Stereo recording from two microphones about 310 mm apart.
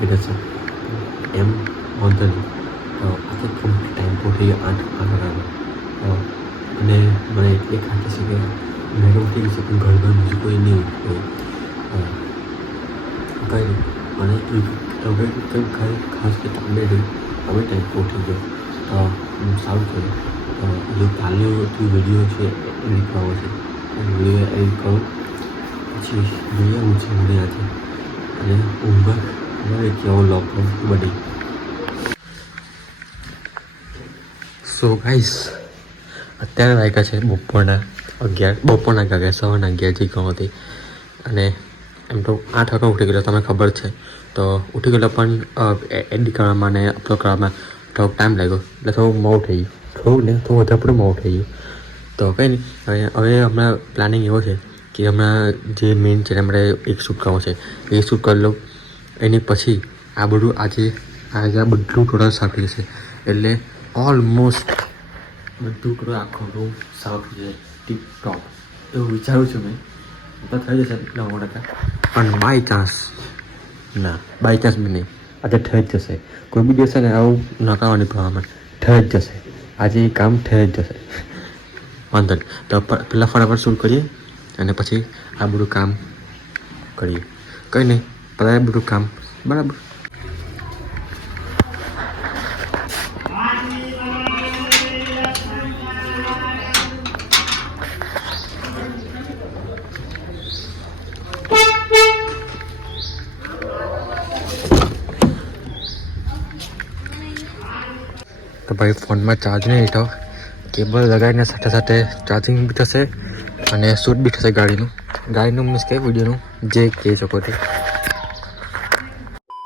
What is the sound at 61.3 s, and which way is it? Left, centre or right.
Speech, centre.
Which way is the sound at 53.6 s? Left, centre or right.
Centre.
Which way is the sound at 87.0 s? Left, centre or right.
Centre.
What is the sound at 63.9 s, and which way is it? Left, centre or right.
Speech, centre.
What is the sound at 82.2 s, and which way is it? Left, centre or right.
Speech, centre.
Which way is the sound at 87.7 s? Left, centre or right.
Centre.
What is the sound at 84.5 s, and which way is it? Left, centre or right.
Speech, centre.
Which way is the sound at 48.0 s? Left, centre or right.
Centre.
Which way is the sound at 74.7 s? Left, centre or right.
Centre.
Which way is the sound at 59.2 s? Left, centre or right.
Centre.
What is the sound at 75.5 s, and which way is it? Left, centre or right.
Speech, centre.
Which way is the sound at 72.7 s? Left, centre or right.
Centre.